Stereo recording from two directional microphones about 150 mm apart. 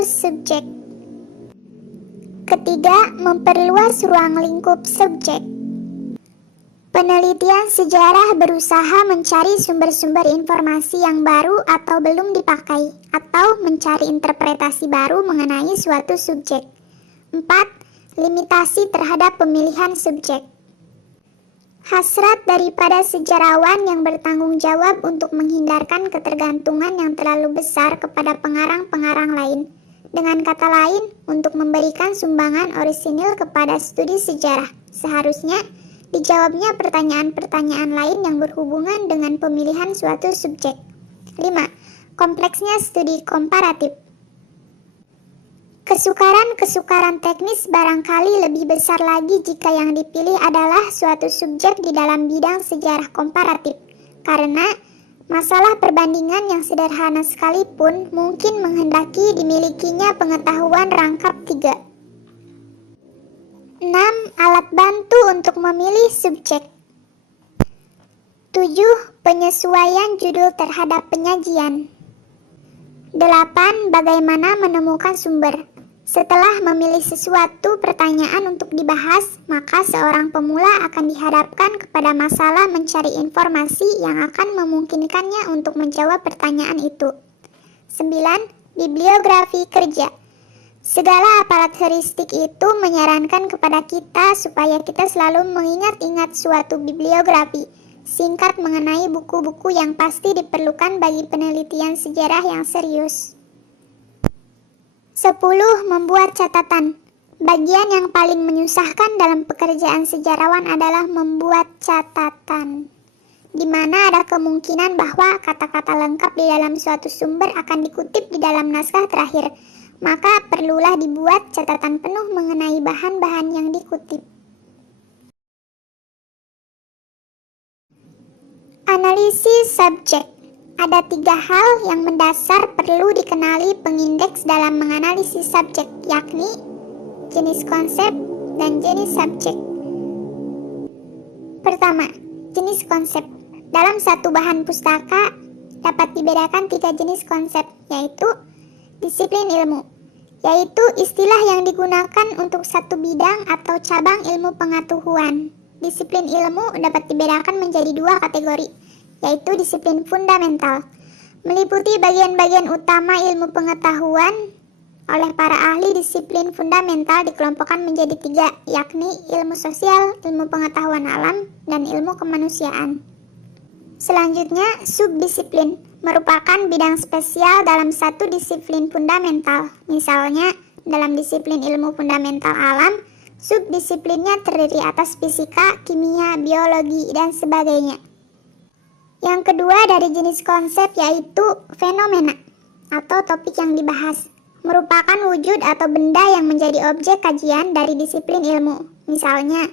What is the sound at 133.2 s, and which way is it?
A child's voice, 40° left (ahead or behind).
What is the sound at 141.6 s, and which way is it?
A child's voice, 40° left (ahead or behind).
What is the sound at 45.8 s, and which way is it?
A child's voice, 40° left (ahead or behind).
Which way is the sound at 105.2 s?
40° left (ahead or behind).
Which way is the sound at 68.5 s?
45° left (ahead or behind).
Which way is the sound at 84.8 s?
45° left (ahead or behind).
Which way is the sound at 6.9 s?
45° left (ahead or behind).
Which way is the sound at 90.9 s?
45° left (ahead or behind).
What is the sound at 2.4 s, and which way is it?
A child's voice, 40° left (ahead or behind).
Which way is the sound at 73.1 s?
45° left (ahead or behind).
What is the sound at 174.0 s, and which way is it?
A child's voice, 40° left (ahead or behind).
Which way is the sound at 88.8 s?
50° left (ahead or behind).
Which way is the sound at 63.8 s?
35° left (ahead or behind).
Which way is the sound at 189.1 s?
35° left (ahead or behind).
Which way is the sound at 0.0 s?
40° left (ahead or behind).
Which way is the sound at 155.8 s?
40° left (ahead or behind).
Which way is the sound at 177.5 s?
45° left (ahead or behind).